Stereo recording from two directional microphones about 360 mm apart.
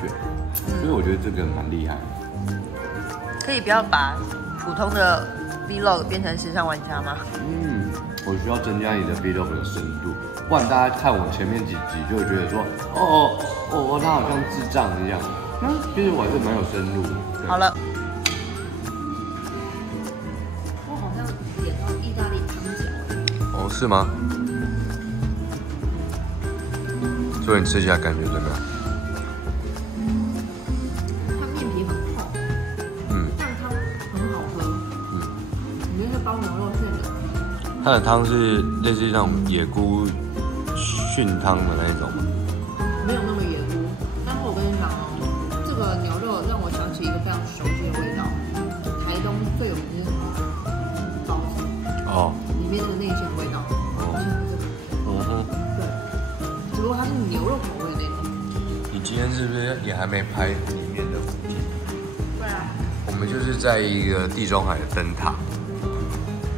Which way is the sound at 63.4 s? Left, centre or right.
Centre.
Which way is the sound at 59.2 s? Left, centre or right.
Centre.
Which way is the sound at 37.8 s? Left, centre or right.
Centre.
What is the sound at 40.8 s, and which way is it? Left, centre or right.
Music, centre.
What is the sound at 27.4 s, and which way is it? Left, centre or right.
Speech, centre.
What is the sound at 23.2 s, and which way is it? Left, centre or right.
Music, centre.